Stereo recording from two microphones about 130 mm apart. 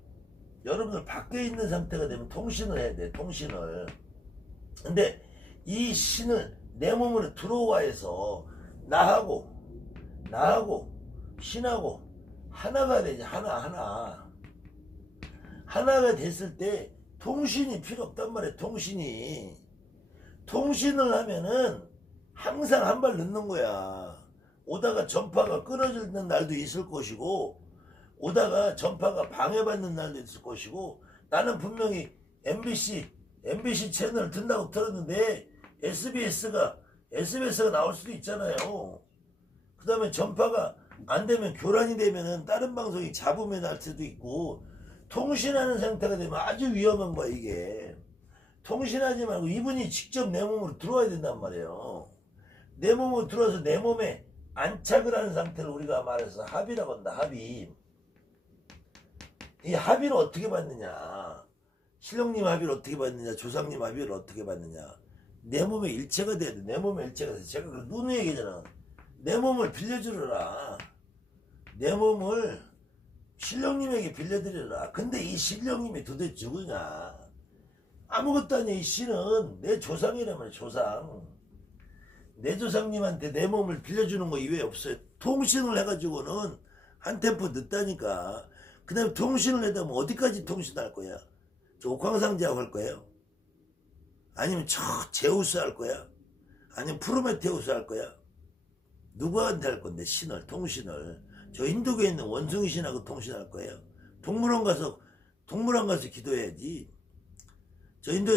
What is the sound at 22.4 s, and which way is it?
A man's voice, 15° left (ahead or behind).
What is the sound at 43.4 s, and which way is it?
Speech, 20° left (ahead or behind).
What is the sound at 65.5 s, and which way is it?
A man's voice, 15° left (ahead or behind).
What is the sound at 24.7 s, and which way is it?
A man's voice, 15° left (ahead or behind).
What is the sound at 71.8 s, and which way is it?
A man's voice, 15° left (ahead or behind).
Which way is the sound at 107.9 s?
15° left (ahead or behind).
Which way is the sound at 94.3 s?
20° left (ahead or behind).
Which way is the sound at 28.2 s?
10° left (ahead or behind).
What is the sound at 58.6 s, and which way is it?
Speech, 5° left (ahead or behind).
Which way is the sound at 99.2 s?
15° left (ahead or behind).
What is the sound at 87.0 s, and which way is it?
Speech, 20° left (ahead or behind).